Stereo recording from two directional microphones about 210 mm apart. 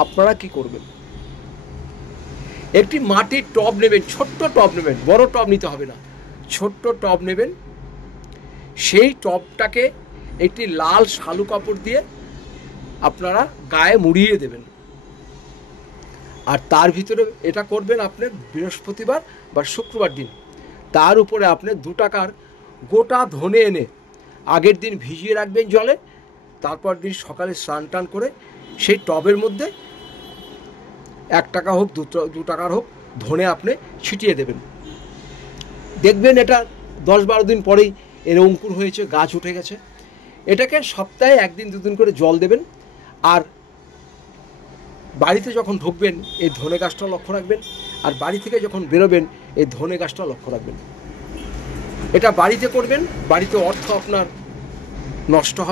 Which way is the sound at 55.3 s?
40° left (ahead or behind).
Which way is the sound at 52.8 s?
40° left (ahead or behind).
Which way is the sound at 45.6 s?
35° left (ahead or behind).